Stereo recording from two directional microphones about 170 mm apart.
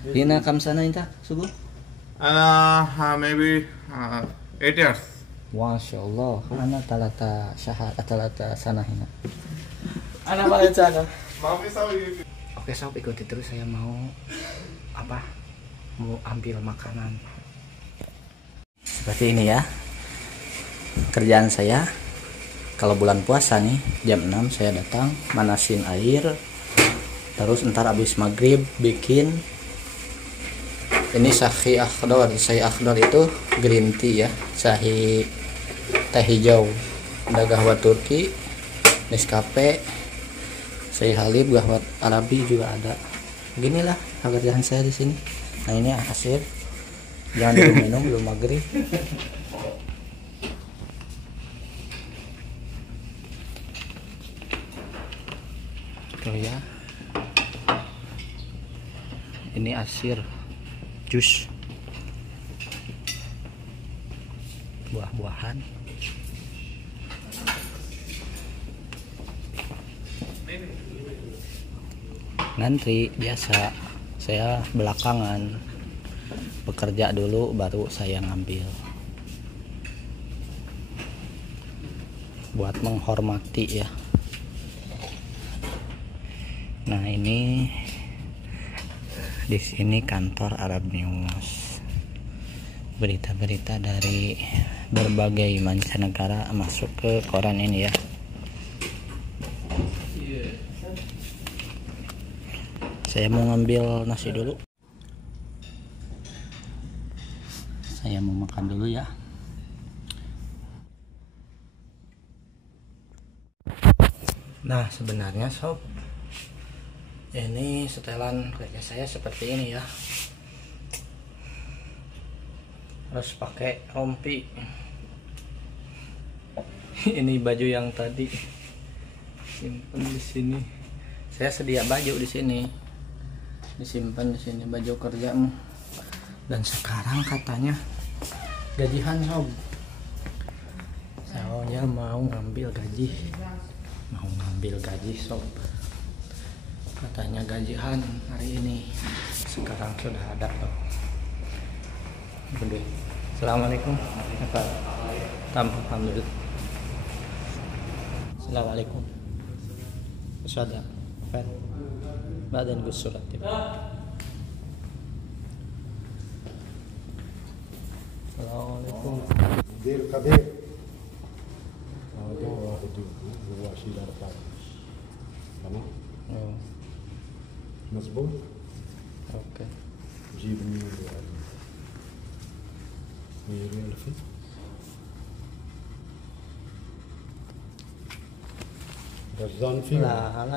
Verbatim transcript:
Hina kam sana inta sugu? Ana uh, maybe uh, eight years. Mashallah. Ana talata shahar talata sana hina. Ana balik sana. Oke sob, ikuti terus, saya mau apa? Mau ambil makanan. Seperti ini ya. Kerjaan saya kalau bulan puasa nih jam enam saya datang manasin air. Terus ntar habis maghrib bikin ini sahih akhdar. Sahih akhdar itu green tea ya, sahih teh hijau. Ada gahwa Turki, Nescafe, sahih halib, gahwa Arabi juga ada. Beginilah pekerjaan saya di sini. Nah ini hasil. Jangan diminum belum maghrib. Tuh ya. Ini asir jus buah-buahan. Ngantri biasa, saya belakangan bekerja dulu baru saya ngambil buat menghormati ya. Nah ini di sini kantor Arab News, berita-berita dari berbagai mancanegara masuk ke koran ini ya. Saya mau ngambil nasi dulu. Saya mau makan dulu ya. Nah sebenarnya sob, ini setelan kerja saya seperti ini ya. Harus pakai rompi. Ini baju yang tadi simpen di sini. Saya sedia baju di sini, disimpan di sini baju kerjamu. Dan sekarang katanya gajian sob. Saya mau ngambil gaji, mau ngambil gaji sob. Katanya gajian hari ini. Sekarang sudah ada loh. Gede. Assalamualaikum. Apa? Tambah alhamdulillah. Assalamualaikum. Sada. Fan. Badan gus surat. Assalamualaikum. Dir kabir. Oh, itu dua sidar Pak. Kamu? Oh. مظبوط اوكي جيب مية مية ألف رزان فيه لا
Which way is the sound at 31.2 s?
Centre (ahead or behind).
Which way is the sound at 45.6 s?
10° left (ahead or behind).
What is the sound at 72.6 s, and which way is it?
Speech, 20° left (ahead or behind).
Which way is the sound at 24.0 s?
15° left (ahead or behind).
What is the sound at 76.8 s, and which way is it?
Speech, 15° left (ahead or behind).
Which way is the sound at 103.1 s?
5° left (ahead or behind).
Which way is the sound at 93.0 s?
20° left (ahead or behind).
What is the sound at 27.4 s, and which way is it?
Speech, 10° left (ahead or behind).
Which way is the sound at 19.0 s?
10° left (ahead or behind).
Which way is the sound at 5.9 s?
40° left (ahead or behind).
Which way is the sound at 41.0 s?
15° left (ahead or behind).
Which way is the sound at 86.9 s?
15° left (ahead or behind).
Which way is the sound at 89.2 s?
10° left (ahead or behind).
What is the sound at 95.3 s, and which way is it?
Speech, 20° left (ahead or behind).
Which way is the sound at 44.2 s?
25° left (ahead or behind).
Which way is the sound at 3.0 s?
Centre (ahead or behind).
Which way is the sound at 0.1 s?
25° left (ahead or behind).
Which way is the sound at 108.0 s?
5° left (ahead or behind).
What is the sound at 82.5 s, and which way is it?
Speech, 15° left (ahead or behind).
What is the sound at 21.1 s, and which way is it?
Speech, 10° left (ahead or behind).